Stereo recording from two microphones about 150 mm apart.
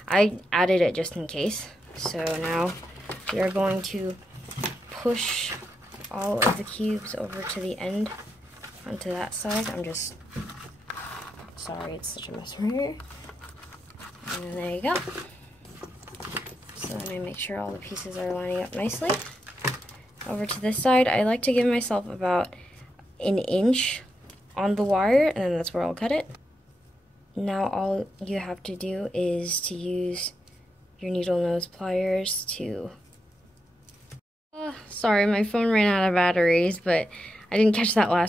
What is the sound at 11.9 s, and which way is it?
Speech, 30° left (ahead or behind).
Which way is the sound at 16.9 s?
15° left (ahead or behind).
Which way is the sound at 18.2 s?
10° left (ahead or behind).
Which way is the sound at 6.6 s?
5° left (ahead or behind).